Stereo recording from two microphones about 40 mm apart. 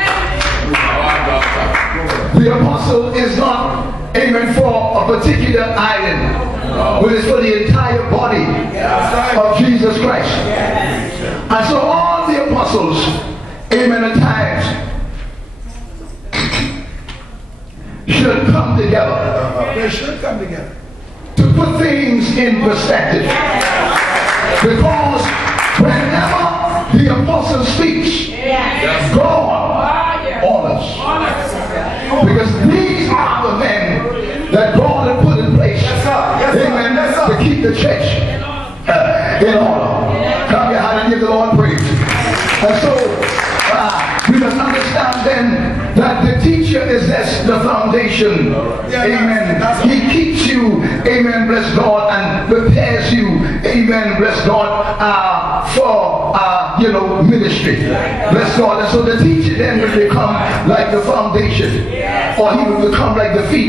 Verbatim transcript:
The apostle is not, amen, for a particular island, but it's for the entire body of Jesus Christ. And so all the apostles, amen, at times should come together. They should come together to put things in perspective. Because whenever the apostle speaks, God honors. Because these are the men that God had put in place, amen, to keep the church uh, in order. Come here, how to give the Lord praise. And so uh, we must understand then that the teacher is as the foundation. Amen. He keeps you, amen, bless God, and prepares you, amen, bless God, uh, for, uh, you know, ministry. Bless God. And so the teacher then will become like the foundation, or he will become like the feet.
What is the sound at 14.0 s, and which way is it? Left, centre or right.
Music, centre.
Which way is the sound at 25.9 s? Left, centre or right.
Centre.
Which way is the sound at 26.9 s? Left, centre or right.
Centre.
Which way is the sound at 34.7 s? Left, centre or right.
Centre.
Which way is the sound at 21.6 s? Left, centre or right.
Right.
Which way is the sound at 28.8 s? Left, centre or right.
Centre.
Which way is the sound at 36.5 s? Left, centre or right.
Centre.